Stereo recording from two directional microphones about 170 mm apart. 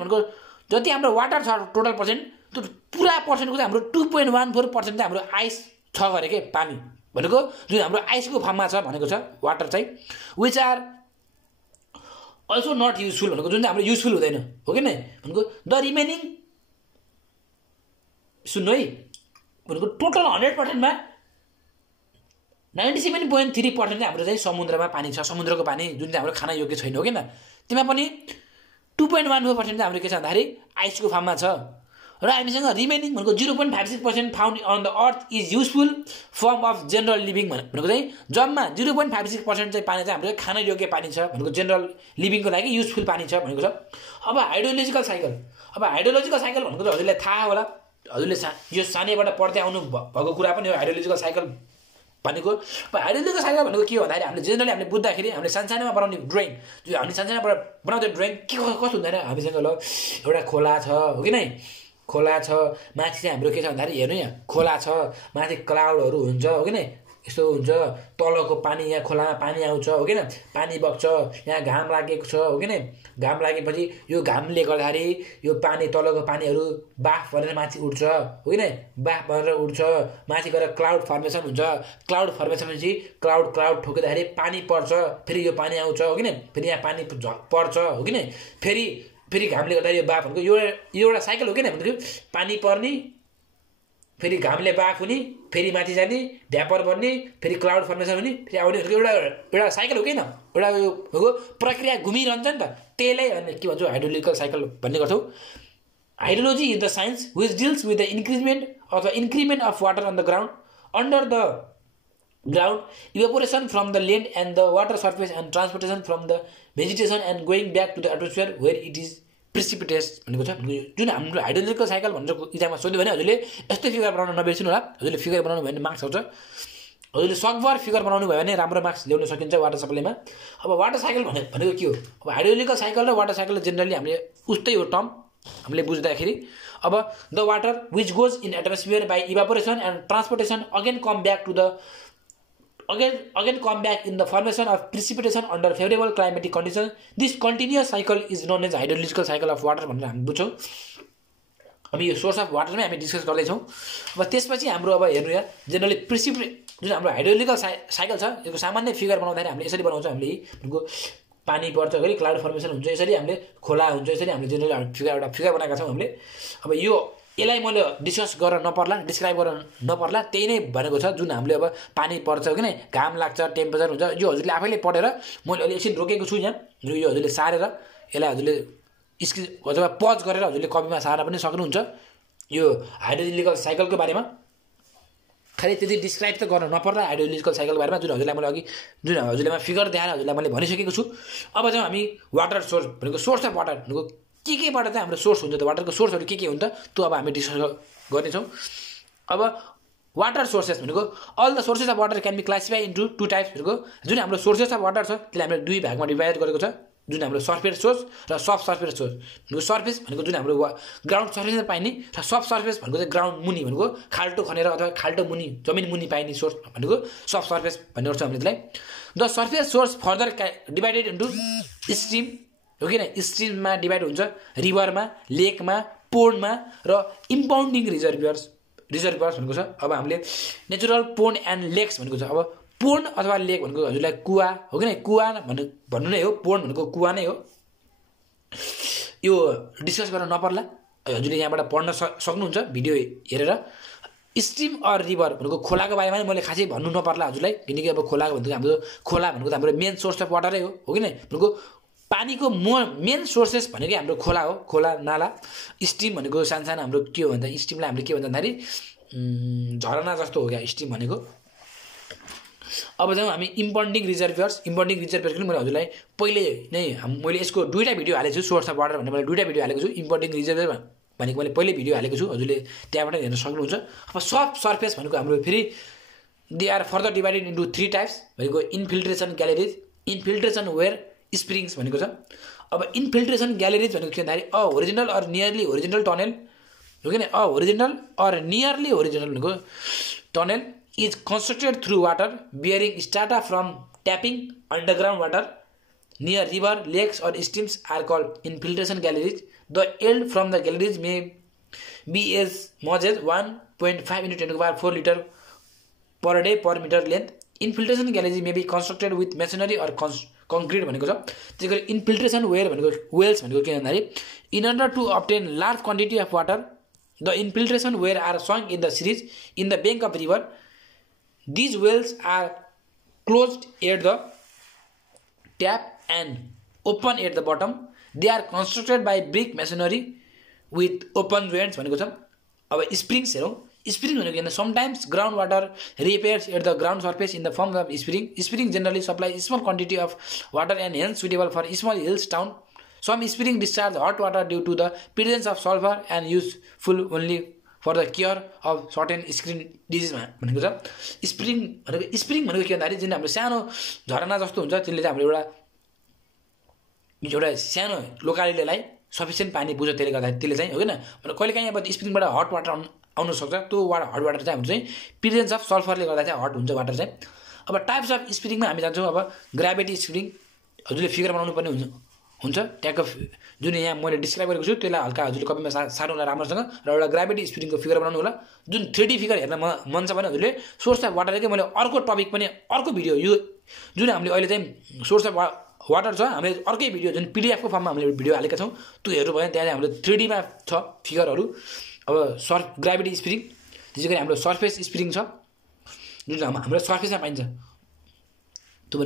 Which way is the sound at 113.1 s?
45° right (ahead or behind).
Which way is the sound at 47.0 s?
45° right (ahead or behind).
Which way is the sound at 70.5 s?
60° right (ahead or behind).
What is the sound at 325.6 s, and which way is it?
Speech, 30° right (ahead or behind).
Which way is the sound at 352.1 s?
35° right (ahead or behind).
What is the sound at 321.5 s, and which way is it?
Speech, 45° right (ahead or behind).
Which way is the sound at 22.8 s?
45° right (ahead or behind).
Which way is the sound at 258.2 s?
30° right (ahead or behind).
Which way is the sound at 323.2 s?
55° right (ahead or behind).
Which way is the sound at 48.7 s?
45° right (ahead or behind).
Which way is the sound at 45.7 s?
35° right (ahead or behind).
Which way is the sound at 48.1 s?
25° right (ahead or behind).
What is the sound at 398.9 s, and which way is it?
Speech, 50° right (ahead or behind).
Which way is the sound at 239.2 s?
40° right (ahead or behind).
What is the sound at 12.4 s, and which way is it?
A man's voice, 45° right (ahead or behind).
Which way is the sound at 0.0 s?
35° right (ahead or behind).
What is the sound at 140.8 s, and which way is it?
Speech, 40° right (ahead or behind).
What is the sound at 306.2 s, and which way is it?
Speech, 35° right (ahead or behind).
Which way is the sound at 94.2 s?
60° right (ahead or behind).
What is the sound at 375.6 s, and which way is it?
A man's voice, 40° right (ahead or behind).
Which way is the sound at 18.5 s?
40° right (ahead or behind).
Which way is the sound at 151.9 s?
45° right (ahead or behind).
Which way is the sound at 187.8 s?
35° right (ahead or behind).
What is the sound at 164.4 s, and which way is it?
Speech, 40° right (ahead or behind).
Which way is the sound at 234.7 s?
30° right (ahead or behind).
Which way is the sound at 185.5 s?
75° right (ahead or behind).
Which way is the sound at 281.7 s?
35° right (ahead or behind).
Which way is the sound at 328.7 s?
30° right (ahead or behind).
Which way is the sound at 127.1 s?
50° right (ahead or behind).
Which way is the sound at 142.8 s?
35° right (ahead or behind).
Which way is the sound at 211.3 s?
45° right (ahead or behind).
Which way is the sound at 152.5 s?
30° right (ahead or behind).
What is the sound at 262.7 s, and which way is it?
A man's voice, 50° right (ahead or behind).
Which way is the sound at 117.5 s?
45° right (ahead or behind).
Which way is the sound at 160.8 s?
50° right (ahead or behind).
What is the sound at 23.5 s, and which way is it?
Speech, 50° right (ahead or behind).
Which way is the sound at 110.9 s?
50° right (ahead or behind).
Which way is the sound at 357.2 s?
40° right (ahead or behind).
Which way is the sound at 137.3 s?
45° right (ahead or behind).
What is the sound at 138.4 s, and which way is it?
Speech, 40° right (ahead or behind).